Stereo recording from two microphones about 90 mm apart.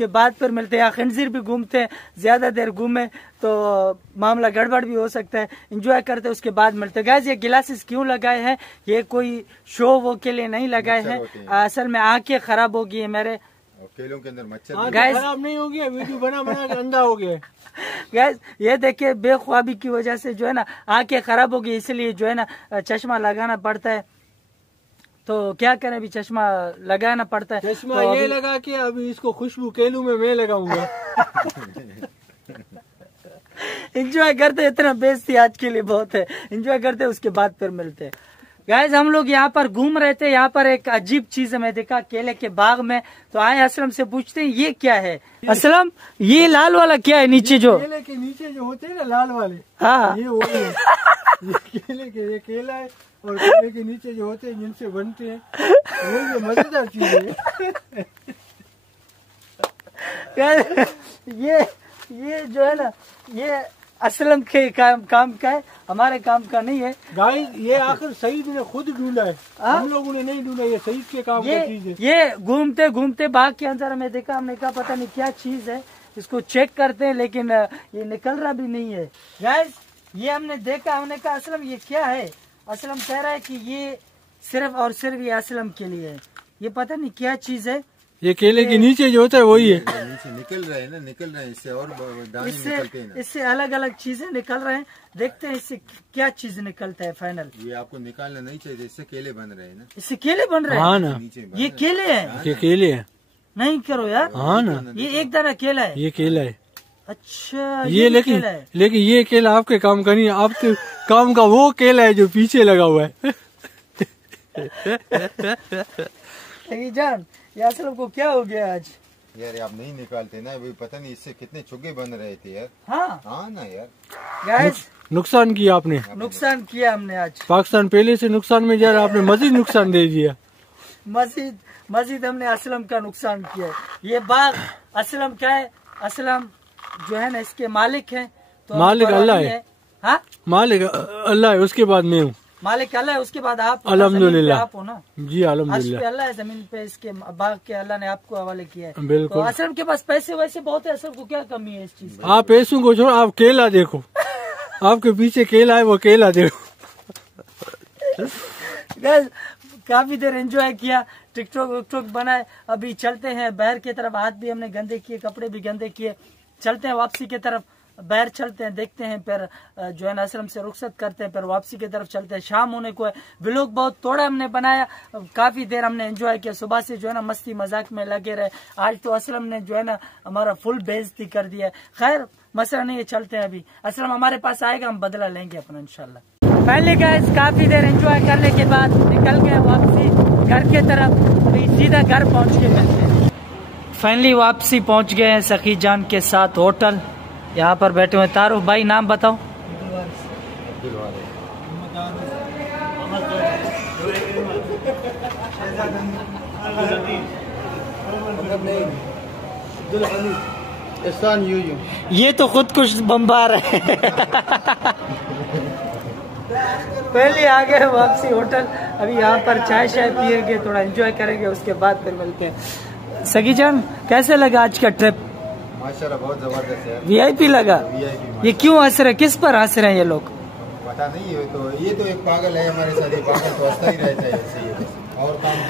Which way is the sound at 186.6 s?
20° right (ahead or behind).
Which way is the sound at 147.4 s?
Centre (ahead or behind).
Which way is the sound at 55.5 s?
20° right (ahead or behind).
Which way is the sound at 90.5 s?
75° right (ahead or behind).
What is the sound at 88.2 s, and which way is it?
Speech, 10° right (ahead or behind).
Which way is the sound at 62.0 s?
20° left (ahead or behind).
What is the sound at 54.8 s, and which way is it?
Speech, 15° left (ahead or behind).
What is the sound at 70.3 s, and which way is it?
Speech, 90° left.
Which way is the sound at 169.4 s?
20° left (ahead or behind).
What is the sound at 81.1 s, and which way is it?
Speech, centre (ahead or behind).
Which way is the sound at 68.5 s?
55° left (ahead or behind).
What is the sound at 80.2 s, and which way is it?
Speech, 10° right (ahead or behind).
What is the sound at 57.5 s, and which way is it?
Speech, 25° left (ahead or behind).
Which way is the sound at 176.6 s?
10° left (ahead or behind).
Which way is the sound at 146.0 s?
5° left (ahead or behind).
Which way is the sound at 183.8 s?
20° left (ahead or behind).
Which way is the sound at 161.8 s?
15° left (ahead or behind).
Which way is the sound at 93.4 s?
10° left (ahead or behind).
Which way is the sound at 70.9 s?
90° left.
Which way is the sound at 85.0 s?
Centre (ahead or behind).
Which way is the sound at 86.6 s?
Centre (ahead or behind).